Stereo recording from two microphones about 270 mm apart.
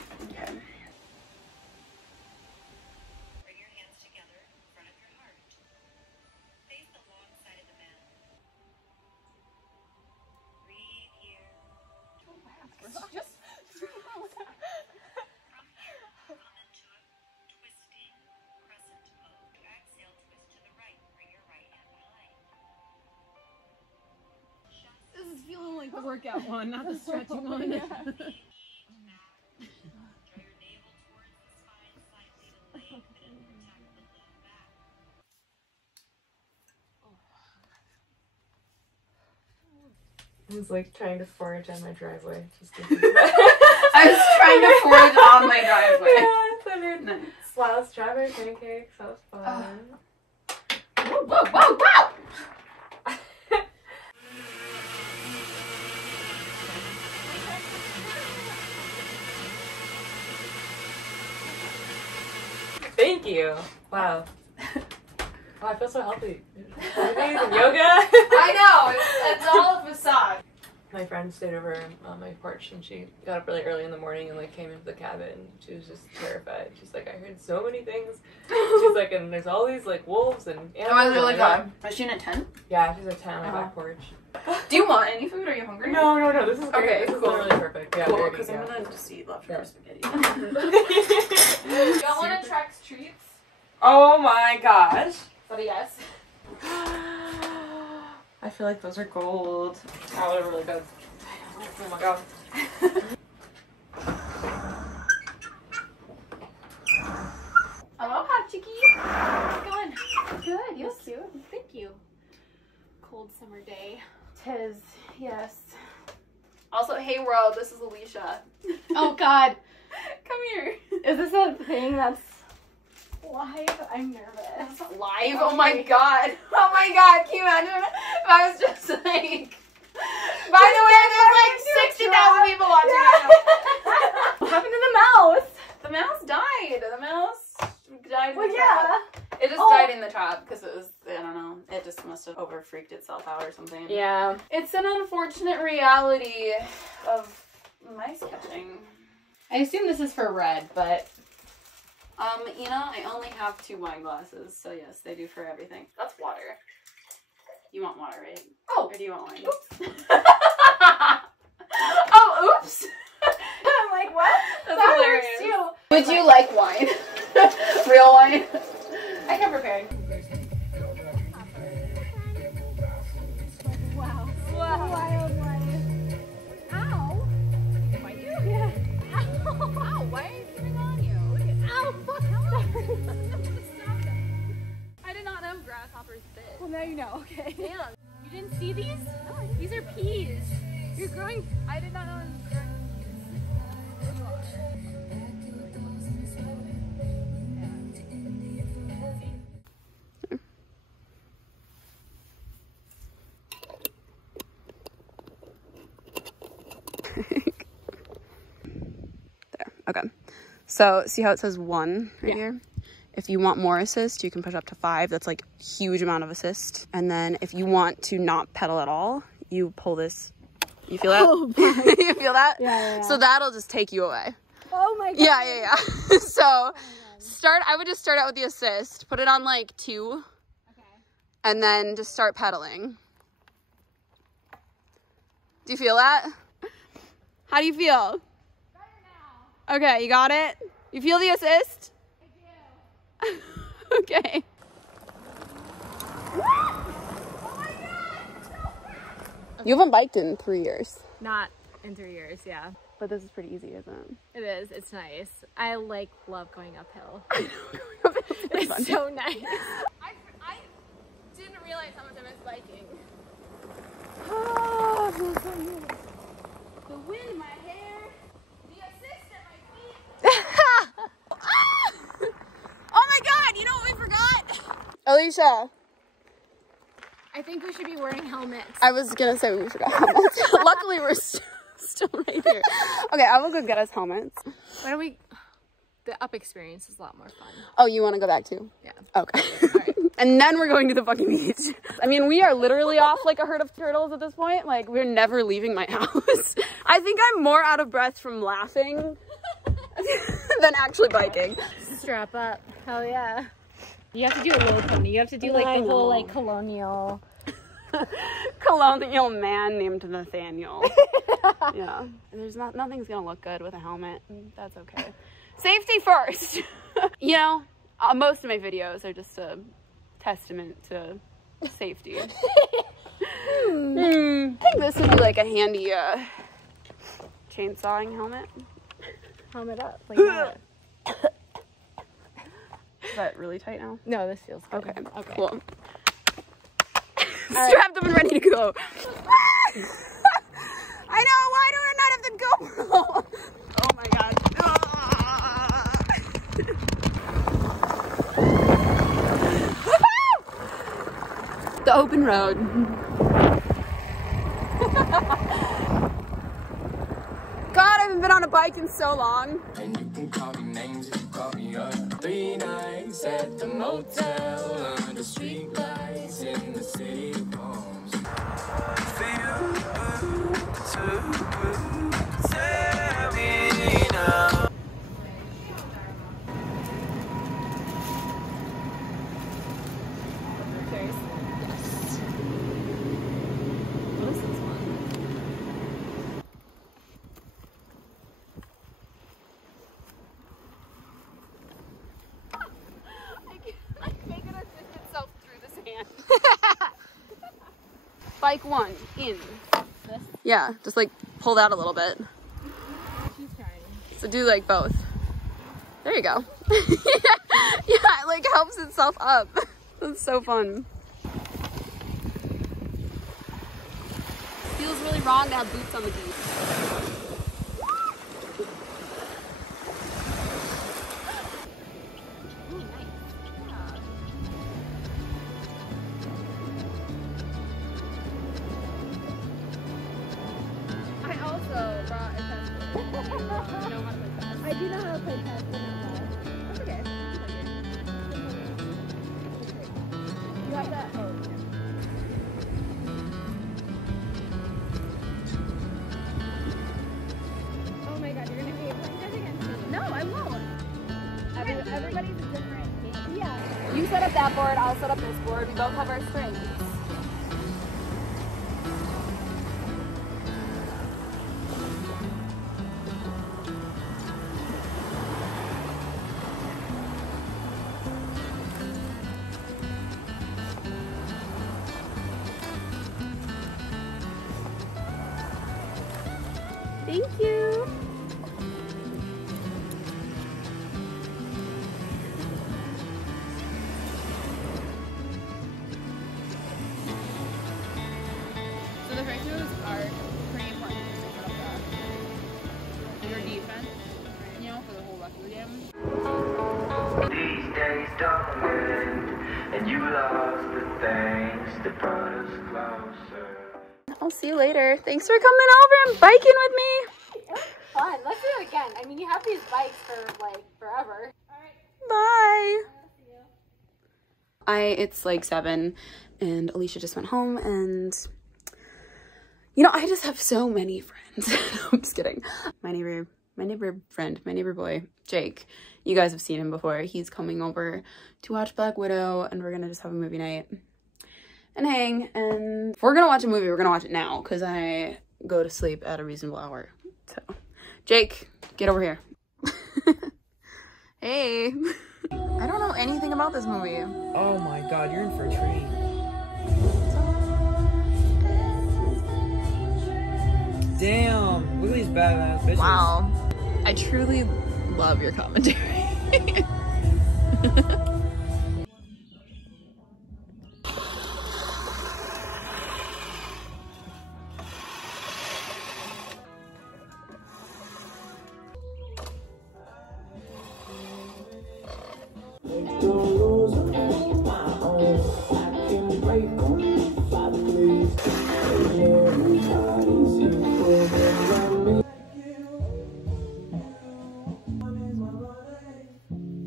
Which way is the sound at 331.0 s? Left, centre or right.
Centre.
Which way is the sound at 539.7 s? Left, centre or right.
Centre.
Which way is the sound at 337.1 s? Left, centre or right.
Centre.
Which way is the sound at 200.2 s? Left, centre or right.
Centre.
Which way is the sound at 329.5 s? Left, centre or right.
Centre.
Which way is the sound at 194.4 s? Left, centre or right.
Right.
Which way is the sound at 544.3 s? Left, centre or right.
Right.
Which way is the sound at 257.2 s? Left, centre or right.
Centre.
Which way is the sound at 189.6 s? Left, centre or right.
Centre.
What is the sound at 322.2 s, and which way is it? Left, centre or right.
Speech, centre.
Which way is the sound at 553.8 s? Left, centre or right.
Right.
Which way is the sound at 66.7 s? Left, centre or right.
Centre.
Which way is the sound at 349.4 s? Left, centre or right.
Centre.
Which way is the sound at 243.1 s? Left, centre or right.
Centre.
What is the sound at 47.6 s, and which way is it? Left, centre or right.
Speech, centre.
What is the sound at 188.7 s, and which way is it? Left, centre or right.
Speech, centre.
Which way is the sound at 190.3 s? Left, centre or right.
Right.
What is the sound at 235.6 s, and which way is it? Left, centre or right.
A woman's voice, centre.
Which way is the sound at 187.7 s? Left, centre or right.
Centre.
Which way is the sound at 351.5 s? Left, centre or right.
Centre.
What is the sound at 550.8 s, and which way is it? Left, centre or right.
Music, right.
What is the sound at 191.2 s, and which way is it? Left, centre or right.
Speech, centre.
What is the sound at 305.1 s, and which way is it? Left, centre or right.
A woman's voice, left.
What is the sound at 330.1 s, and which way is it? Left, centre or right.
Speech, centre.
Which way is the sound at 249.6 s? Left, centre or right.
Centre.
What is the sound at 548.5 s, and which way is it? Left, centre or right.
Music, centre.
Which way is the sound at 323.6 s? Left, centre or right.
Centre.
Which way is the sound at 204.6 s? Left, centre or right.
Centre.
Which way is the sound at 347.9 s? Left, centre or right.
Centre.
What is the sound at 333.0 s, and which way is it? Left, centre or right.
Speech, centre.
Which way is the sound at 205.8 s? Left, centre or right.
Centre.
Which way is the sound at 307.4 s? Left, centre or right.
Centre.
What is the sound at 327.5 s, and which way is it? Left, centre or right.
A woman's voice, centre.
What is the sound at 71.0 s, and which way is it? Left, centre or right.
A woman's voice, centre.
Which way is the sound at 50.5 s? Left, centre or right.
Centre.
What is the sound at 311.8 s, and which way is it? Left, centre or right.
A woman's voice, centre.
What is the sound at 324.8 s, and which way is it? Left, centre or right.
Speech, centre.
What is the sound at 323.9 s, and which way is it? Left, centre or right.
A woman's voice, centre.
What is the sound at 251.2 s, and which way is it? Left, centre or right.
Speech, centre.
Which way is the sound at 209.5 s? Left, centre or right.
Centre.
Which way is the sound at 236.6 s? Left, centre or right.
Centre.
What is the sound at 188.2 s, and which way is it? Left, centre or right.
Music, centre.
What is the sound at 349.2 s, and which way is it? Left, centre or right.
Boat, centre.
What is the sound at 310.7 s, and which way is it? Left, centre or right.
Speech, centre.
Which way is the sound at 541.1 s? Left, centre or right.
Centre.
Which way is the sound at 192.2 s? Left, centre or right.
Right.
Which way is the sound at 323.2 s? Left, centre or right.
Centre.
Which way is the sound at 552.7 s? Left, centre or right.
Centre.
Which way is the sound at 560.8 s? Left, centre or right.
Centre.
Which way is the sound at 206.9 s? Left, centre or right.
Centre.